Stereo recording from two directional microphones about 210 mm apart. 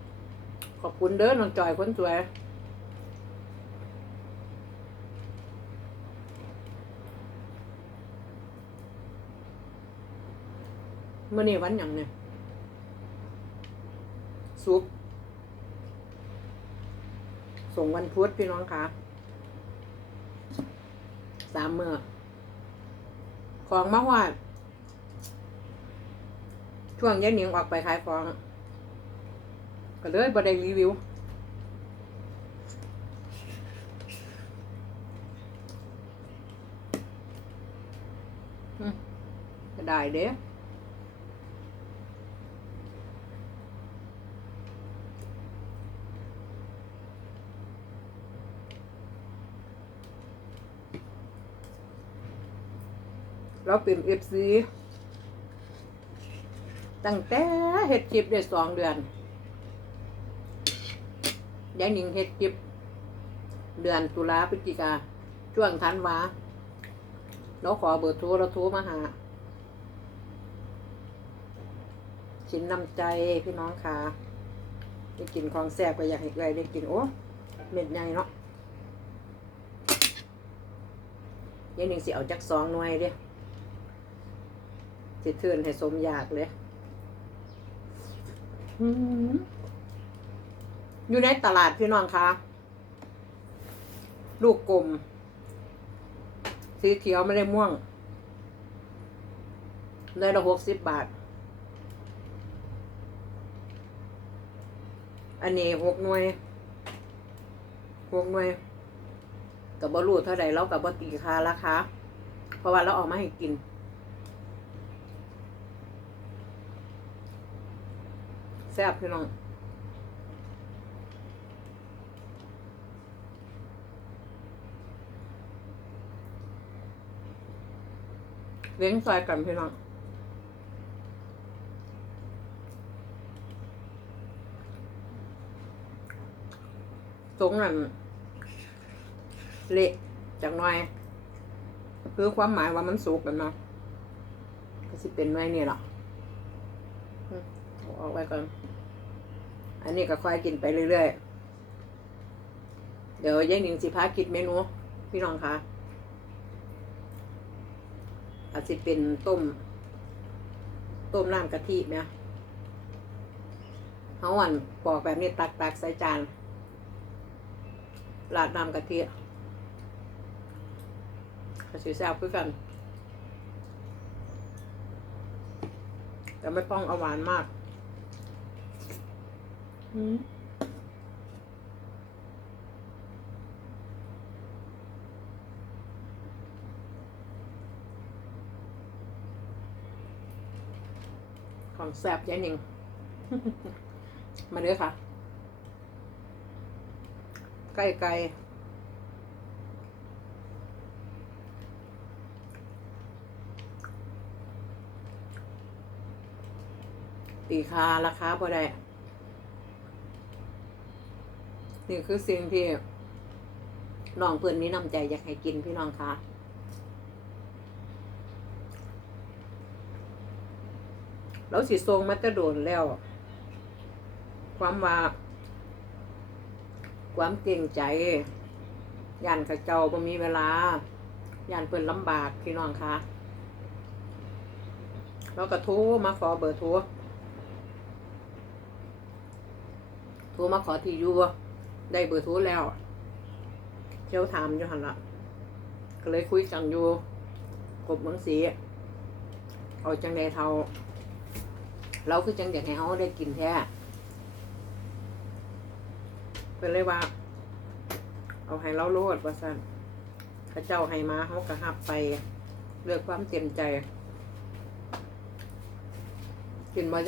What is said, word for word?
ขอบคุณเด้อน้องจอยคนสวยเมื่อนี้วันหยังเนี่ยซุปส่งวันพุธพี่น้องคะสามมื้อของมาว่าช่วงยายหนิงออกไปขายของก็เลยบ่ได้รีวิวก็ได้เด้เราเป็น เอฟ ซี ตั้งแต่เฮ็ดคลิปได้สองเดือนยายหนิงเฮ็ดคลิปเดือนตุลาพฤศจิกาช่วงธันวาเราขอเบอร์โทรเราโทรมาหาชิ้นน้ำใจพี่น้องค่ะได้กินของแซ่บก็อยากให้ใครได้กินโอ้เม็ดใหญ่เนาะยายหนิงสิเอาจักสองหน่วยเด้สิเทือนให้สมอยากเลยอยู่ในตลาดพี่น้องคะลูกกลมสีเขียวไม่ได้ม่วงได้ละหกสิบบาทอันนี้หกหน่วยหกหน่วยกับบรูเท่าไหร่แล้วกับบตีคาราคาเพราะว่าเราออกมาให้กินแซ่บพี่น้องเลี้ยงซอยกันพี่น้องตรงนั้นเละจากหน่อยคือความหมายว่ามันสุกกันเนาะก็สิเป็นหน่อยนี่หรอออกไว้ก่อนอันนี้ก็ค่อยกินไปเรื่อยๆเดี๋ยวยายหนิงสิพาคิดเมนูพี่น้องคะอาจจะเป็นต้มต้มน้ำกะทิเนี่ยเขาหวานปอกแบบนี้ตักตักใส่จานราดน้ำกะทิก็สีแซ่บคือกันแต่ไม่ต้องเอาหวานมากอืมของแซ่บยายหนิง มาเด้อค่ะไก่ไก่ตีคาราคาพอได้นี่คือสิ่งที่น้องเพื่อนนี้นำใจอยากให้กินพี่น้องคะแล้วสีทรงมันจะโดนแล้วความว่าความเก่งใจย่านข้าเจ้าบ่มีเวลาย่านเพื่อนลำบากพี่น้องคะแล้วก็โทรมาขอเบอร์โทรโทรมาขอที่อยู่ได้เบอร์โทรแล้วเที่ยวถามอยู่หันละก็เลยคุยกันอยู่กบเมืองศรีเอาจังไดเท่าเราคือจังอยากให้เขาได้กินแท้เป็นเลยว่าเอาให้เราโลดว่าสั่นข้าเจ้าให้มาเขากระหับไปเลือกความเต็มใจกินมา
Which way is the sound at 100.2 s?
15° left (ahead or behind).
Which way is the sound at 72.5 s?
15° left (ahead or behind).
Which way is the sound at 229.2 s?
15° left (ahead or behind).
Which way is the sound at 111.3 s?
15° left (ahead or behind).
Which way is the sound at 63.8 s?
15° left (ahead or behind).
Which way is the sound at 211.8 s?
15° left (ahead or behind).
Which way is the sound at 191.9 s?
15° left (ahead or behind).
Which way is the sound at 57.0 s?
15° left (ahead or behind).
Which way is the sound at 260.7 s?
10° left (ahead or behind).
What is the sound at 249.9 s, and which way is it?
Speech, 15° left (ahead or behind).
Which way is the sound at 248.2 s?
15° left (ahead or behind).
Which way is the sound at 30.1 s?
15° left (ahead or behind).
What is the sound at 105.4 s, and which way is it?
Speech, 15° left (ahead or behind).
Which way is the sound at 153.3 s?
15° left (ahead or behind).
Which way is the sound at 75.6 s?
15° left (ahead or behind).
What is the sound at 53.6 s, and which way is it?
A woman's voice, 15° left (ahead or behind).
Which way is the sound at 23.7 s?
15° left (ahead or behind).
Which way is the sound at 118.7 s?
15° left (ahead or behind).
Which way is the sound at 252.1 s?
15° left (ahead or behind).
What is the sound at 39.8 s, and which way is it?
Speech, 15° left (ahead or behind).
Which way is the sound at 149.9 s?
15° left (ahead or behind).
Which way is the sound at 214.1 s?
15° left (ahead or behind).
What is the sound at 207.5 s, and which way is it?
A woman's voice, 15° left (ahead or behind).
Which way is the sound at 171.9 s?
15° left (ahead or behind).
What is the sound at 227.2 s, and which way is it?
A woman's voice, 15° left (ahead or behind).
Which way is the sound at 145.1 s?
15° left (ahead or behind).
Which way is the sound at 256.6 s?
15° left (ahead or behind).